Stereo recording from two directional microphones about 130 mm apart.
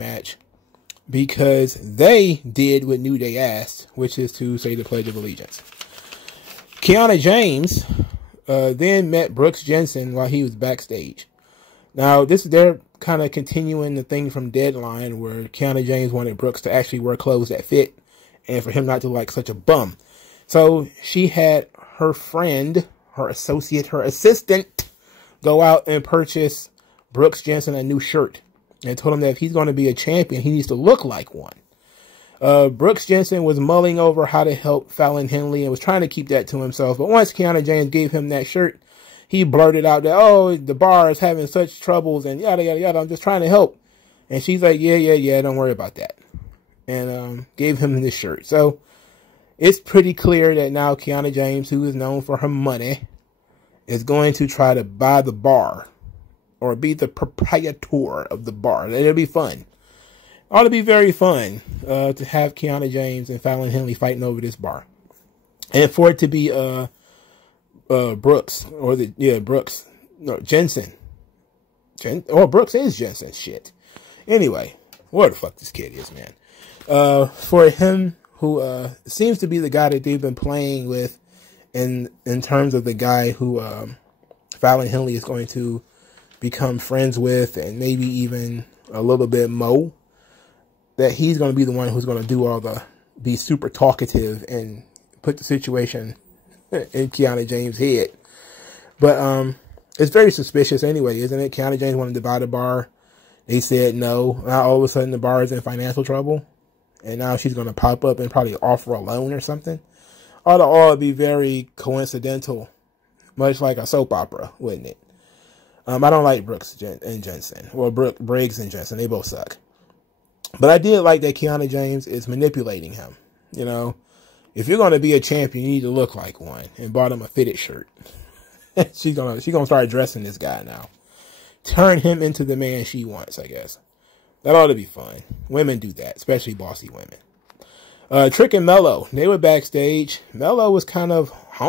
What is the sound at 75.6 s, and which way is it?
Speech, 60° left (ahead or behind).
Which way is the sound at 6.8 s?
50° left (ahead or behind).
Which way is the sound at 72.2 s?
30° left (ahead or behind).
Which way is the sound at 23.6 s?
25° left (ahead or behind).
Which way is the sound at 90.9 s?
25° left (ahead or behind).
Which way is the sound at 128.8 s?
25° left (ahead or behind).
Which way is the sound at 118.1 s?
25° left (ahead or behind).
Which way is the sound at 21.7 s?
25° left (ahead or behind).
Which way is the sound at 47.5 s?
35° left (ahead or behind).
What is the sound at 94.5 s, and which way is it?
Speech, 20° left (ahead or behind).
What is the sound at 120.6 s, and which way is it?
Speech, 30° left (ahead or behind).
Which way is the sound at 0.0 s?
45° left (ahead or behind).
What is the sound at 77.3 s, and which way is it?
A man's voice, 25° left (ahead or behind).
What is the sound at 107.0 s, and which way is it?
Speech, 25° left (ahead or behind).